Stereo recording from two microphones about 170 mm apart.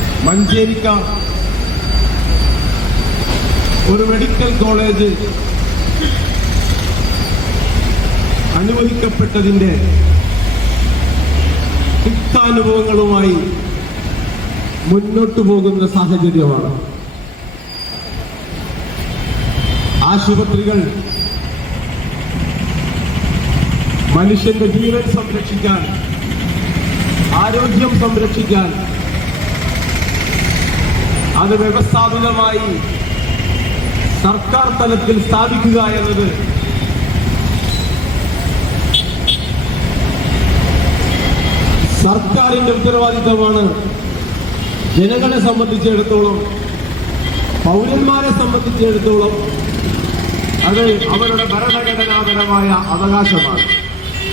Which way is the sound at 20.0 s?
35° right (ahead or behind).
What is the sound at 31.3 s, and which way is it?
A man's voice, 30° right (ahead or behind).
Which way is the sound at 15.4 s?
40° right (ahead or behind).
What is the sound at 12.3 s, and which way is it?
A man's voice, 45° right (ahead or behind).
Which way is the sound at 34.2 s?
30° right (ahead or behind).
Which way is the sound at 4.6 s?
45° right (ahead or behind).